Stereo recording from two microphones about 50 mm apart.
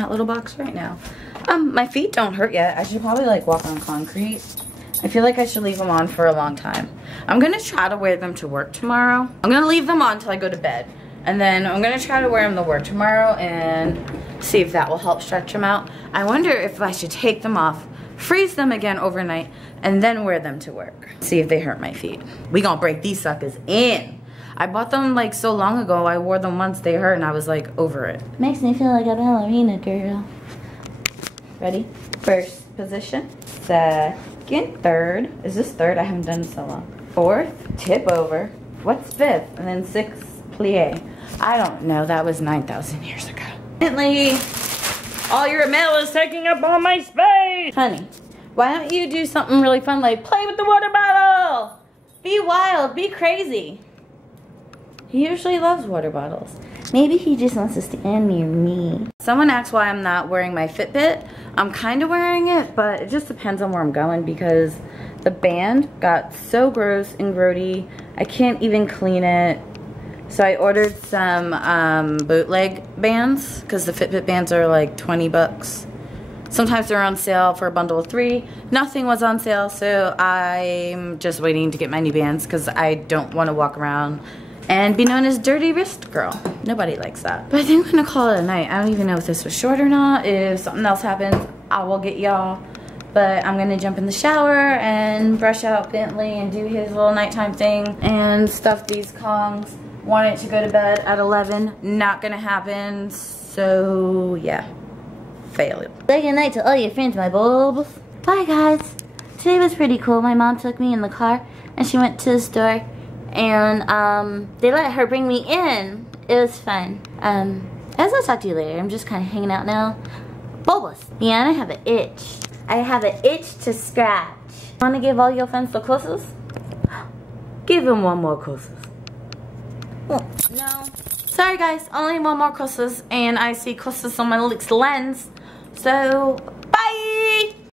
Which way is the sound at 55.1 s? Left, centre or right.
Centre.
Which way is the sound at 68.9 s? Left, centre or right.
Centre.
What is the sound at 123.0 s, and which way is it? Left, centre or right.
A woman's voice, left.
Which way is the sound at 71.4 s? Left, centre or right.
Centre.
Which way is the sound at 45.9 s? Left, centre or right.
Centre.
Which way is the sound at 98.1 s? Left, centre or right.
Right.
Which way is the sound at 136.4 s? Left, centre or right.
Centre.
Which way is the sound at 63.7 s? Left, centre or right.
Centre.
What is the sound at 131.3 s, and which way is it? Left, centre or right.
A woman's voice, centre.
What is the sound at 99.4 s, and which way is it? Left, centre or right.
A woman's voice, centre.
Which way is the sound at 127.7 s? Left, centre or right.
Centre.